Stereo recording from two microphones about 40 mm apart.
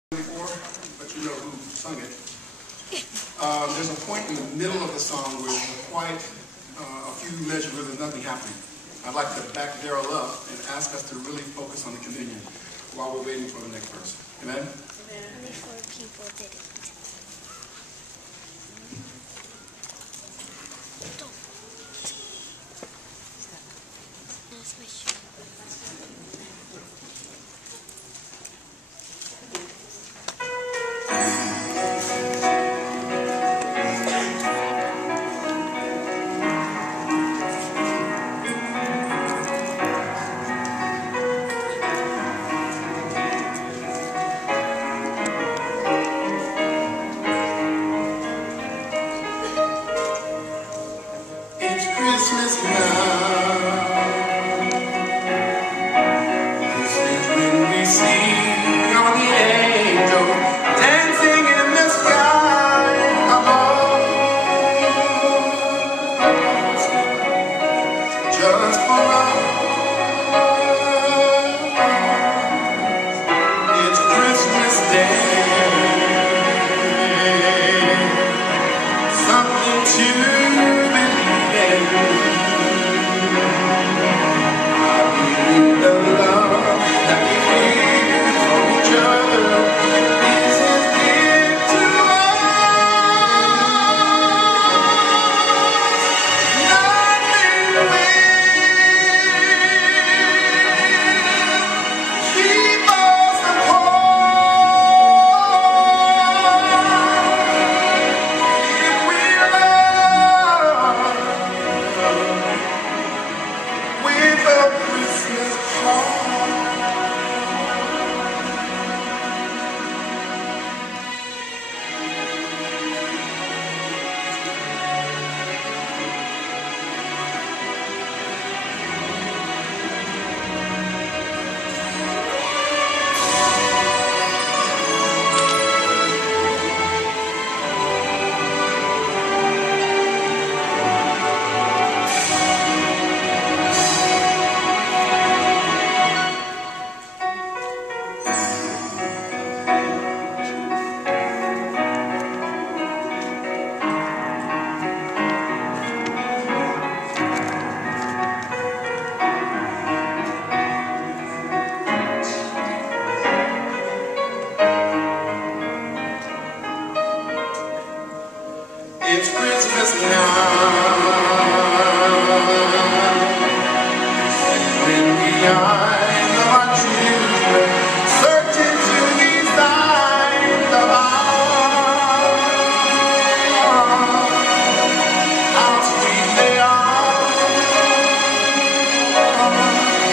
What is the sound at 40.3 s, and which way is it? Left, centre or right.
Music, centre.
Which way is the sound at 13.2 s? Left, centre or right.
Left.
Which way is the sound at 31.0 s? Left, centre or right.
Left.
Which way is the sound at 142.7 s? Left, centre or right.
Left.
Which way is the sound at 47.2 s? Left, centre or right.
Centre.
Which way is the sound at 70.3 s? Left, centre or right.
Left.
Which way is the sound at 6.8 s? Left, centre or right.
Centre.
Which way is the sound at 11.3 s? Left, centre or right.
Centre.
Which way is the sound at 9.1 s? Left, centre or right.
Left.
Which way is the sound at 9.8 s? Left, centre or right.
Centre.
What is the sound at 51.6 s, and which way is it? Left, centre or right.
Music, left.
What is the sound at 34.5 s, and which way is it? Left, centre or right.
Music, centre.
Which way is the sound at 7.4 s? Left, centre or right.
Left.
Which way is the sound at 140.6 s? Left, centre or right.
Left.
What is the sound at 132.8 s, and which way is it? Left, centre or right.
Music, left.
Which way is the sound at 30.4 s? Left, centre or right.
Centre.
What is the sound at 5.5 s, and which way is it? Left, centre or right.
Speech, left.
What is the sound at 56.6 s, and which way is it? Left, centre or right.
Music, left.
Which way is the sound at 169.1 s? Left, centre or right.
Left.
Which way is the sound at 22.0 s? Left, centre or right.
Left.